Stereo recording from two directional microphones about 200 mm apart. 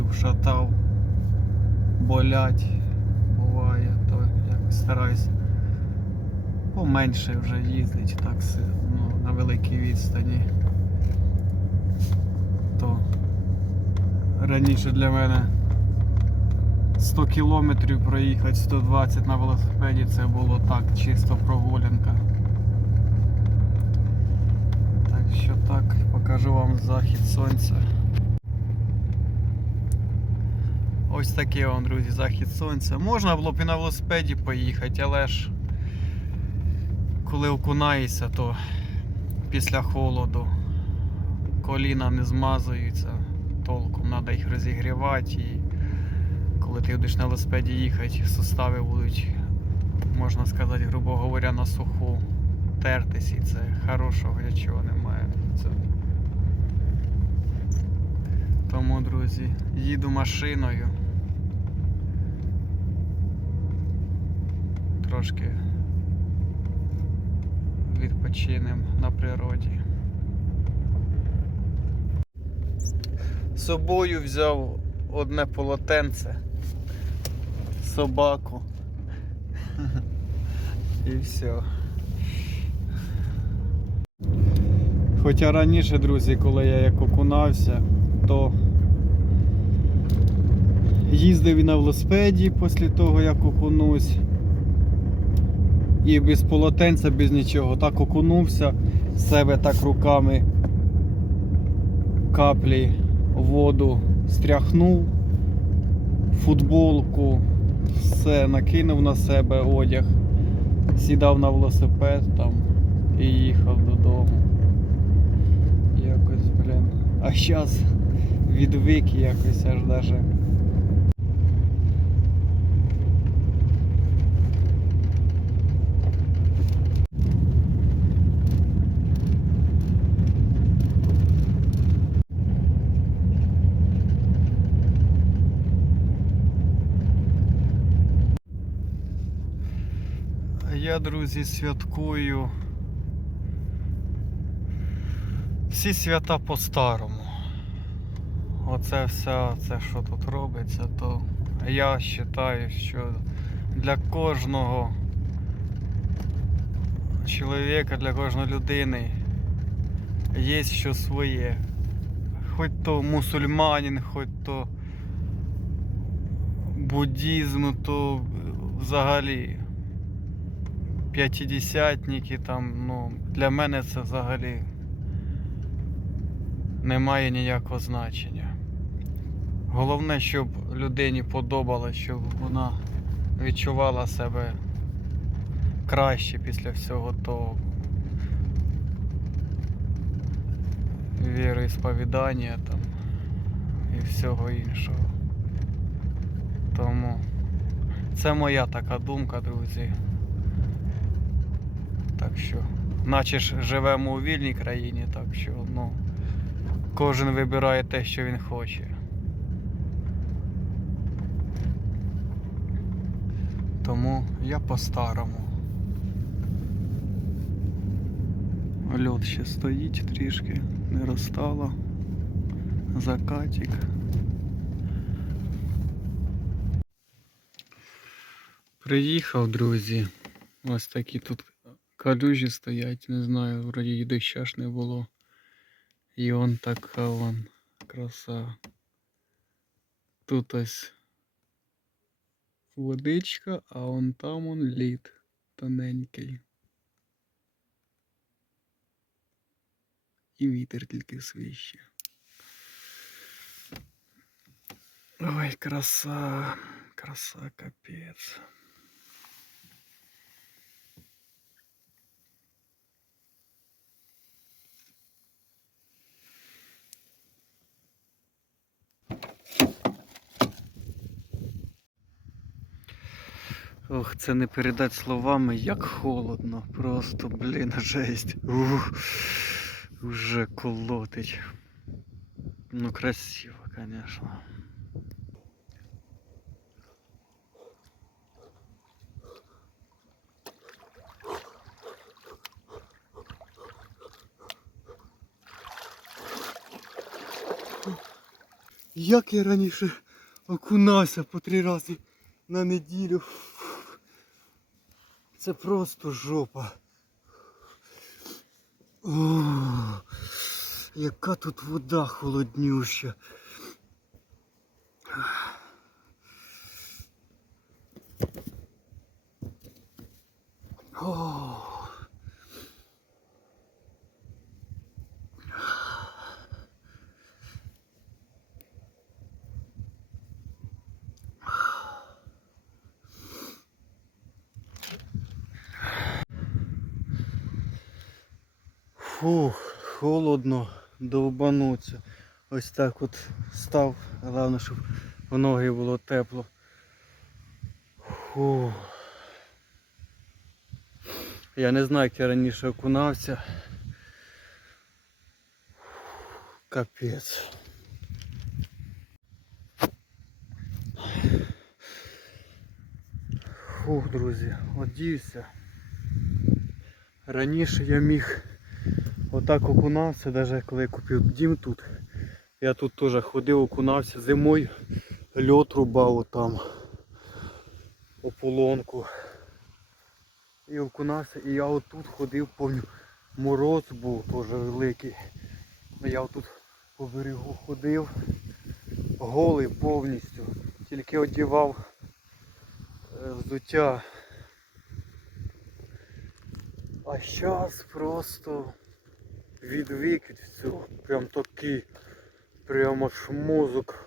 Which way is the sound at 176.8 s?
5° right (ahead or behind).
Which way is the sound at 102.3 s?
10° right (ahead or behind).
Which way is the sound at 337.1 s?
30° left (ahead or behind).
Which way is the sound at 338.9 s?
Centre (ahead or behind).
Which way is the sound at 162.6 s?
10° right (ahead or behind).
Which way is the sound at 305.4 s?
15° left (ahead or behind).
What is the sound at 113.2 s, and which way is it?
Speech, 5° right (ahead or behind).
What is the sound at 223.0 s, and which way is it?
Speech, 10° right (ahead or behind).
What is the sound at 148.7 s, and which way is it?
Speech, 10° right (ahead or behind).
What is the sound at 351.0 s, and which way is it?
Speech, 10° right (ahead or behind).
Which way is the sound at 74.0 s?
Centre (ahead or behind).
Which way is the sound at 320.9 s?
15° left (ahead or behind).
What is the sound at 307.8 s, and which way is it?
Wheeze, 20° left (ahead or behind).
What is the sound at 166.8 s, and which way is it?
Speech, 10° right (ahead or behind).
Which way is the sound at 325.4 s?
20° left (ahead or behind).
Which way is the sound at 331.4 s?
15° left (ahead or behind).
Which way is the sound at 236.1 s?
Centre (ahead or behind).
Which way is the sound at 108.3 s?
5° right (ahead or behind).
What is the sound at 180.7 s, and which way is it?
Speech, 5° left (ahead or behind).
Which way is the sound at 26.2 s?
5° right (ahead or behind).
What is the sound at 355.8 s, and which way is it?
Ocean, 5° right (ahead or behind).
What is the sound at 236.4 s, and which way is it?
Speech, 25° left (ahead or behind).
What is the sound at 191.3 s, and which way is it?
Speech, 10° right (ahead or behind).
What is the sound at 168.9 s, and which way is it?
Speech, 5° right (ahead or behind).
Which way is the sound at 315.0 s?
15° left (ahead or behind).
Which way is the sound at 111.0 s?
5° right (ahead or behind).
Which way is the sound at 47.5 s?
5° right (ahead or behind).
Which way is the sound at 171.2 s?
10° right (ahead or behind).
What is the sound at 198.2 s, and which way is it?
Speech, 10° right (ahead or behind).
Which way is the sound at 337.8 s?
45° left (ahead or behind).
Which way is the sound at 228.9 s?
Centre (ahead or behind).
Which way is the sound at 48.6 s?
5° right (ahead or behind).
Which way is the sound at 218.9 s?
5° left (ahead or behind).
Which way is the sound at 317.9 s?
40° left (ahead or behind).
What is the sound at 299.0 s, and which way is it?
Speech, 20° left (ahead or behind).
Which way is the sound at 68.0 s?
5° right (ahead or behind).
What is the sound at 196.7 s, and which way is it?
Speech, 5° right (ahead or behind).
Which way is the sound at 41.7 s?
Centre (ahead or behind).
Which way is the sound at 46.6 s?
5° right (ahead or behind).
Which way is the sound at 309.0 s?
10° left (ahead or behind).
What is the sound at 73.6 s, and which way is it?
Speech, 15° right (ahead or behind).